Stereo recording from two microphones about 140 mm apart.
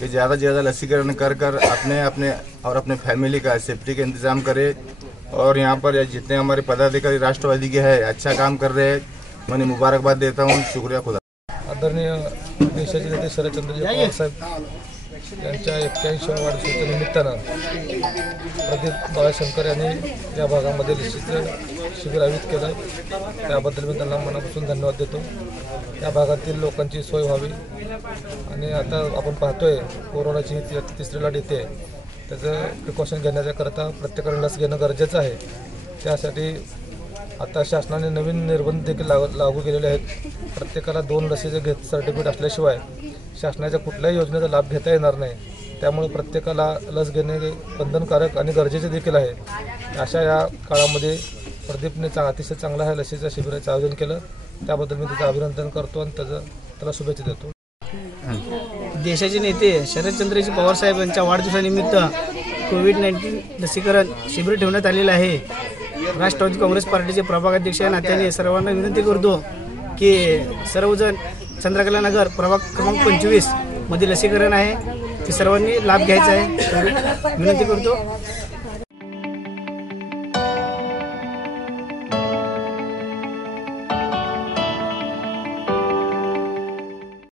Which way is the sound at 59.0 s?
Centre (ahead or behind).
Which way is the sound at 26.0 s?
5° right (ahead or behind).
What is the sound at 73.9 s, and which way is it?
Speech, 10° left (ahead or behind).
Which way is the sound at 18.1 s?
70° right (ahead or behind).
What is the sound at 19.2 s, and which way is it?
A man's voice, centre (ahead or behind).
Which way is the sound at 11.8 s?
5° right (ahead or behind).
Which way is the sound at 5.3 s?
Centre (ahead or behind).